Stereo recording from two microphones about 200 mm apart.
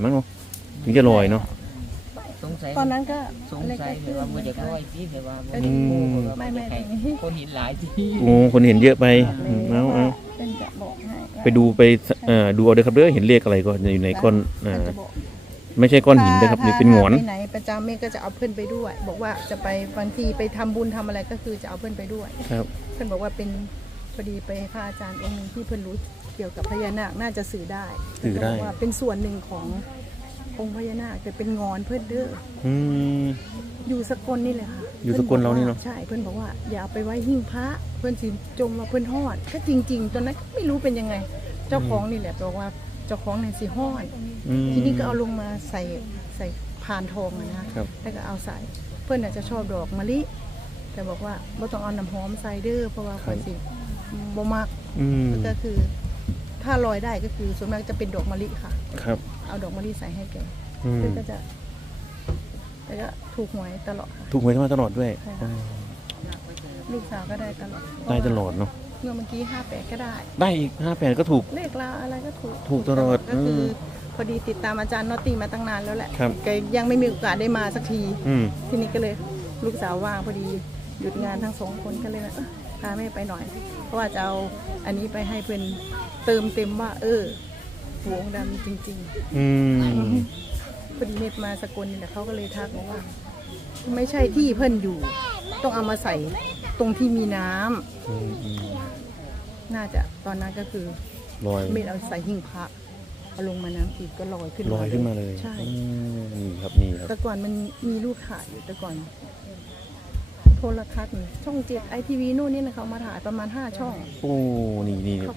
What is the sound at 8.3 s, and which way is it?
Speech, 5° right (ahead or behind).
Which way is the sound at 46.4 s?
5° right (ahead or behind).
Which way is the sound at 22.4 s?
Centre (ahead or behind).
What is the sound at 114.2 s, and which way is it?
Speech, 10° left (ahead or behind).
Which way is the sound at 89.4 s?
Centre (ahead or behind).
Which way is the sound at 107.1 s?
15° right (ahead or behind).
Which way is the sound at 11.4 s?
Centre (ahead or behind).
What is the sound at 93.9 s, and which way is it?
Speech, 5° right (ahead or behind).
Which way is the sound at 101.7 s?
10° right (ahead or behind).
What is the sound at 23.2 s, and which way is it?
Speech, 5° right (ahead or behind).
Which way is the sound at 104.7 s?
Centre (ahead or behind).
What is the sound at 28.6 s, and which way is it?
Speech, 10° right (ahead or behind).